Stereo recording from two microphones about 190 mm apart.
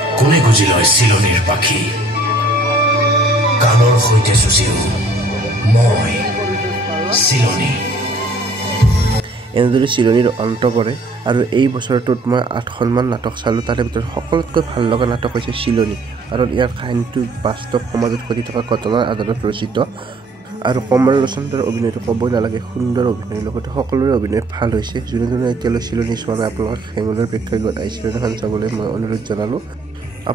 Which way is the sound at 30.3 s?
25° right (ahead or behind).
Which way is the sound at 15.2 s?
25° right (ahead or behind).